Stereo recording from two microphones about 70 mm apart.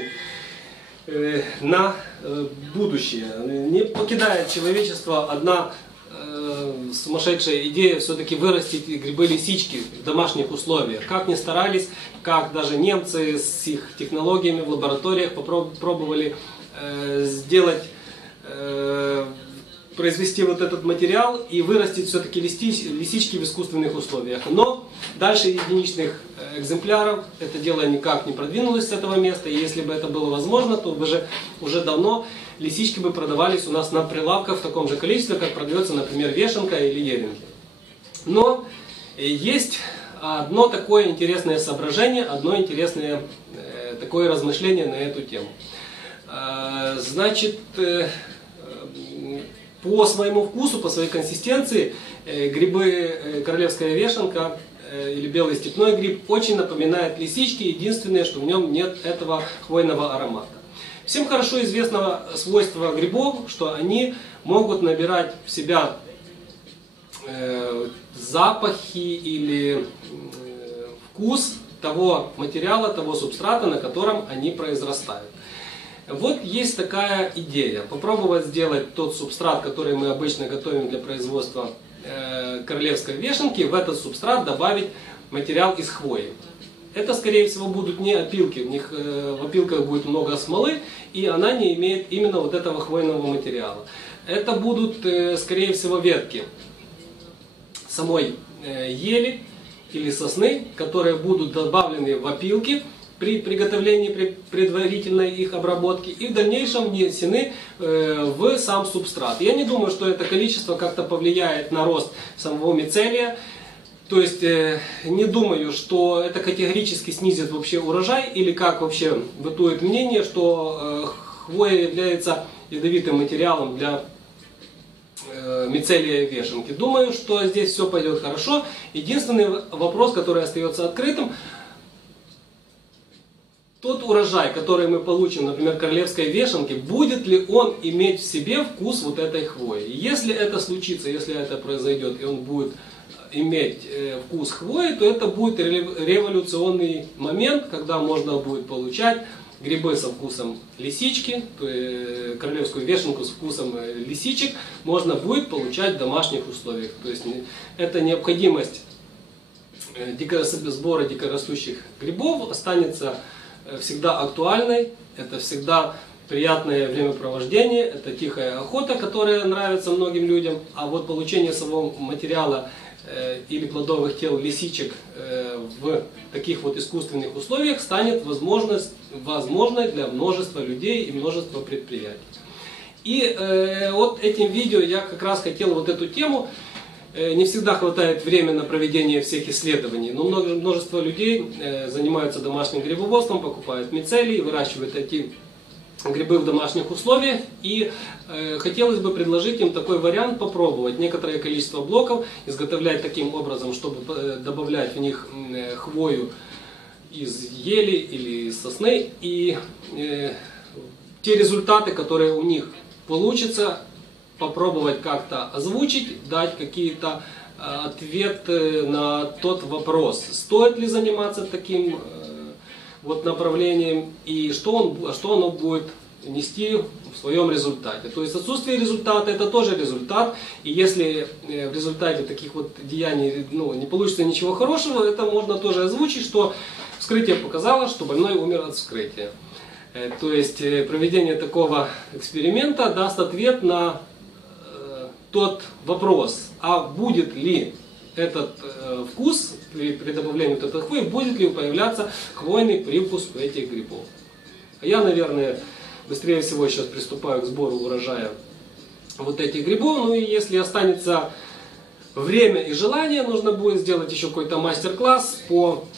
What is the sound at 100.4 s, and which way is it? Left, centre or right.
A man's voice, centre.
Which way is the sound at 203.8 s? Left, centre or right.
Centre.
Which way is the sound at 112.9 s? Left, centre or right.
Centre.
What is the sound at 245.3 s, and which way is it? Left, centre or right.
Speech, centre.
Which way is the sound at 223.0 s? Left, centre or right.
Centre.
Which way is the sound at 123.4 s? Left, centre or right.
Centre.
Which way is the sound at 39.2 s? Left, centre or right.
Left.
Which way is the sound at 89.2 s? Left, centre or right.
Centre.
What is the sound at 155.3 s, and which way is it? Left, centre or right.
A man's voice, left.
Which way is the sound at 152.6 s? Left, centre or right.
Left.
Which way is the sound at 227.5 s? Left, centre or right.
Left.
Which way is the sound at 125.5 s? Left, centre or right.
Left.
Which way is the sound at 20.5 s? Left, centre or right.
Centre.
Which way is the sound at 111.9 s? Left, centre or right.
Left.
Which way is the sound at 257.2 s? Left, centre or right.
Centre.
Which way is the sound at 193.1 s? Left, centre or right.
Centre.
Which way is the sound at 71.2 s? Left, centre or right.
Left.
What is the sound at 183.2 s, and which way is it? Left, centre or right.
Speech, left.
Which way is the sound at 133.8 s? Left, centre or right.
Left.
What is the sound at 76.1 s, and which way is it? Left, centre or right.
Speech, centre.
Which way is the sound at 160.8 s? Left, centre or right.
Centre.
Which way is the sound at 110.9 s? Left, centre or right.
Centre.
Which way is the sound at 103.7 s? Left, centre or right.
Centre.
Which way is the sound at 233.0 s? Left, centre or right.
Centre.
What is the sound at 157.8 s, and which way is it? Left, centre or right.
A man's voice, left.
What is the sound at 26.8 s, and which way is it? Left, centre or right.
Speech, centre.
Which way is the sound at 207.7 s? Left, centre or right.
Left.